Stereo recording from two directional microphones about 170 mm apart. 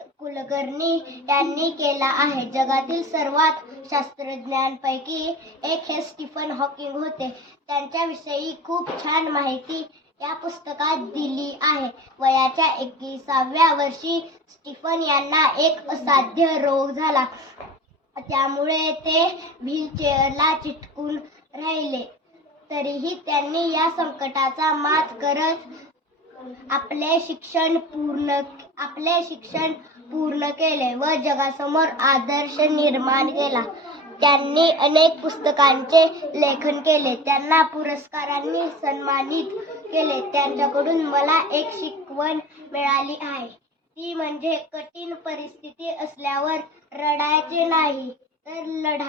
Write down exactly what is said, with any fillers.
कुलकर्णी यांनी केला आहे. जगातील सर्वात शास्त्रज्ञांपैकी एक हे स्टीफन हॉकिंग होते. त्यांच्याविषयी खूप छान माहिती या पुस्तकात दिली आहे. वयाच्या एकविसाव्या वर्षी स्टीफन यांना एक असाध्य रोग झाला. त्यामुळे ते व्हीलचेअरला चिटकून राहिले. तरीही त्यांनी या संकटाचा मात करत आपले शिक्षण पूर्ण आपले शिक्षण पूर्ण केले व जगासमोर आदर्श निर्माण केला. त्यांनी अनेक पुस्तकांचे लेखन केले. त्यांना पुरस्कारांनी सन्मानित केले. त्यांच्याकडून मला एक शिकवण मिळाली आहे. ती म्हणजे कठीण परिस्थिती असल्यावर रडायचे नाही तर लढा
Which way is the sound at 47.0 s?
15° right (ahead or behind).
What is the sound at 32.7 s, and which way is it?
A child's voice, 20° right (ahead or behind).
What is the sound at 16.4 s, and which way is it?
Child singing, 20° right (ahead or behind).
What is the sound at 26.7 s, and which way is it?
A child's voice, 10° right (ahead or behind).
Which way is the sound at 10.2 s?
20° right (ahead or behind).